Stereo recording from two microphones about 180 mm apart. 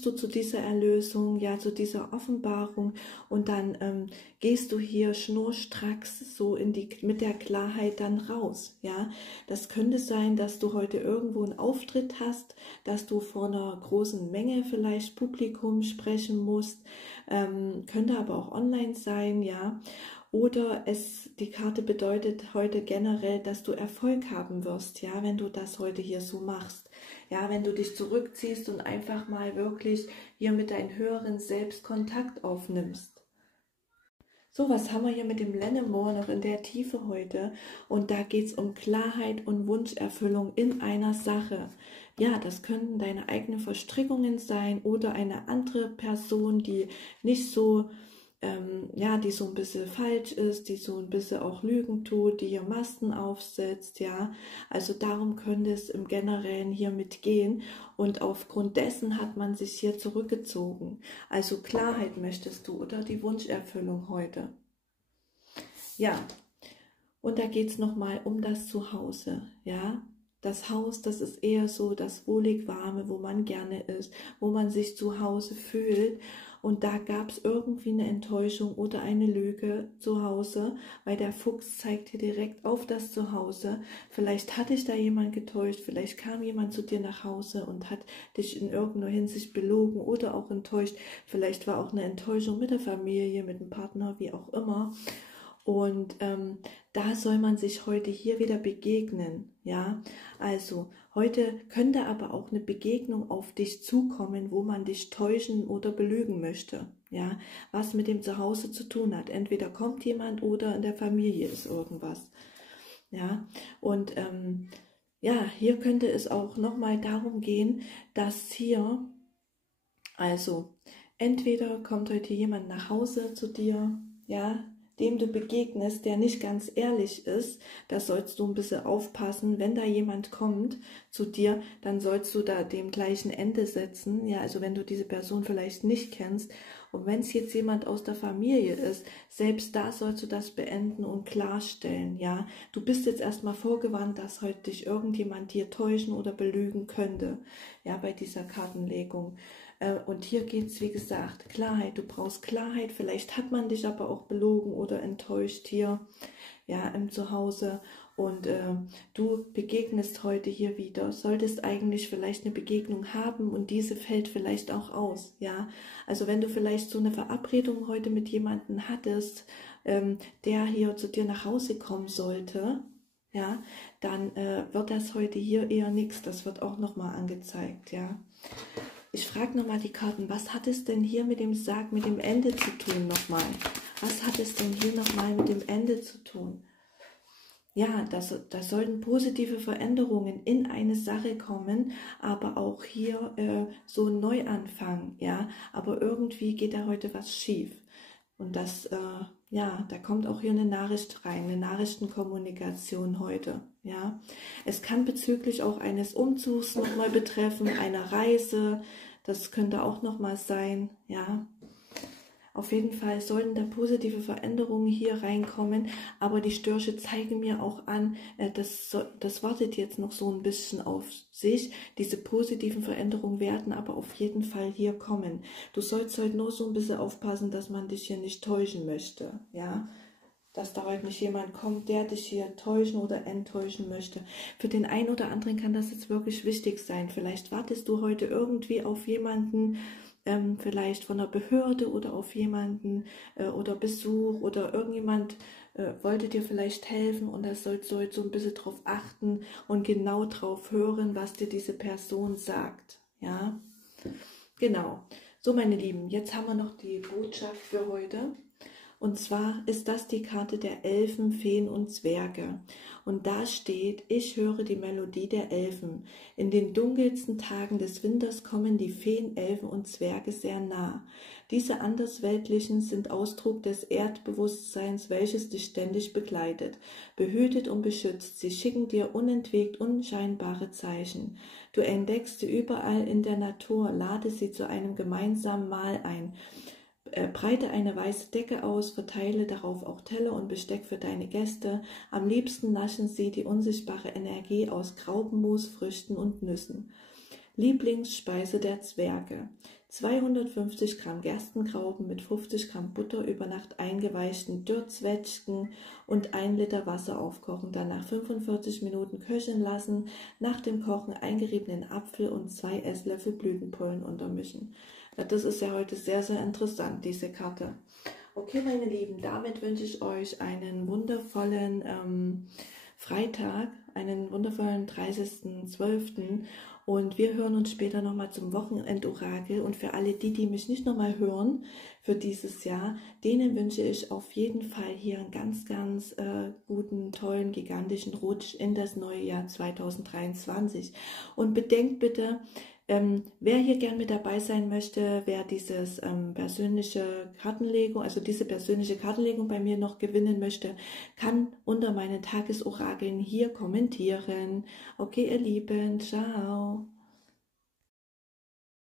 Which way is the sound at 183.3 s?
45° left (ahead or behind).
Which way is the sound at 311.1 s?
35° left (ahead or behind).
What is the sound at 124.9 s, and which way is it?
Speech, 35° left (ahead or behind).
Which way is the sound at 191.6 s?
50° left (ahead or behind).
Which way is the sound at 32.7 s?
45° left (ahead or behind).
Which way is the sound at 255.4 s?
45° left (ahead or behind).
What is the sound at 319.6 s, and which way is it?
Speech, 55° left (ahead or behind).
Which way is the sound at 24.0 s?
40° left (ahead or behind).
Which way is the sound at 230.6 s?
40° left (ahead or behind).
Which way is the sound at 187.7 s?
45° left (ahead or behind).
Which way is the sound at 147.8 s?
60° left (ahead or behind).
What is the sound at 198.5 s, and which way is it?
Speech, 40° left (ahead or behind).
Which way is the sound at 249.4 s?
40° left (ahead or behind).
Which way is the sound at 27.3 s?
55° left (ahead or behind).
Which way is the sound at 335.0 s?
40° left (ahead or behind).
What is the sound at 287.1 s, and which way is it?
Speech, 35° left (ahead or behind).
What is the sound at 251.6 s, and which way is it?
Speech, 60° left (ahead or behind).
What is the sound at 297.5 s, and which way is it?
Speech, 35° left (ahead or behind).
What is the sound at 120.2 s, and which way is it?
Speech, 50° left (ahead or behind).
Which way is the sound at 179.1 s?
50° left (ahead or behind).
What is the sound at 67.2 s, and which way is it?
Speech, 40° left (ahead or behind).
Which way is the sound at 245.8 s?
60° left (ahead or behind).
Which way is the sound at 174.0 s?
45° left (ahead or behind).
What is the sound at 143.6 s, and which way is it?
Speech, 40° left (ahead or behind).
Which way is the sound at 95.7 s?
45° left (ahead or behind).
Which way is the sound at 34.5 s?
35° left (ahead or behind).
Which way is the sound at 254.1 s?
45° left (ahead or behind).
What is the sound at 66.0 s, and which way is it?
Speech, 55° left (ahead or behind).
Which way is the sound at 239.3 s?
45° left (ahead or behind).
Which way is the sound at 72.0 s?
40° left (ahead or behind).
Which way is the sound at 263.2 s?
40° left (ahead or behind).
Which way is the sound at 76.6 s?
45° left (ahead or behind).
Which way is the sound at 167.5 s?
45° left (ahead or behind).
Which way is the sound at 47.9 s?
40° left (ahead or behind).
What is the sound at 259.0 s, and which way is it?
Speech, 40° left (ahead or behind).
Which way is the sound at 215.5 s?
45° left (ahead or behind).